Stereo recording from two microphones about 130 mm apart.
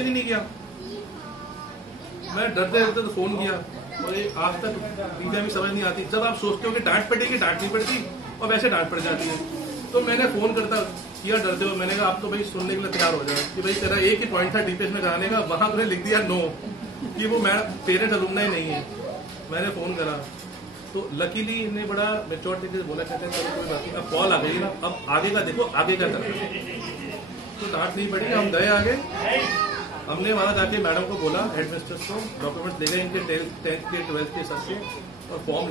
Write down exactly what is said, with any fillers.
नहीं किया, मैं डरते डरते तो फोन किया और ये आज तक इंडिया में समझ नहीं आती। जब आप सोचते हो कि डांट पड़ेगी, डांट नहीं पड़ती और वैसे डांट पड़ जाती है। तो मैंने फोन करता किया डरते हुए, मैंने कहा आप तो भाई सुनने के लिए तैयार हो जाए कि भाई तेरा एक ही पॉइंट था डीपीएस में कराने का, वहां तुमने लिख दिया नो कि वो मैं पेरेंट अलुमनाई नहीं है। मैंने फोन करा तो लकीली इन्हें बड़ा मेच्योर तरीके से बोला, कहते हैं कोई बात नहीं, अब कॉल आ गई ना, अब आगे का देखो, आगे का करना। तो डांट नहीं पड़ी, हम गए आगे। हमने वहां जाके मैडम को बोला, हेडमिस्ट्रेस को, डॉक्यूमेंट ले गए इनके टेंथ के ट्वेल्थ के सबसे और फॉर्म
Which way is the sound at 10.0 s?
25° left (ahead or behind).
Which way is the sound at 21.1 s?
30° left (ahead or behind).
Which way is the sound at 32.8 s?
25° left (ahead or behind).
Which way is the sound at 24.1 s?
25° left (ahead or behind).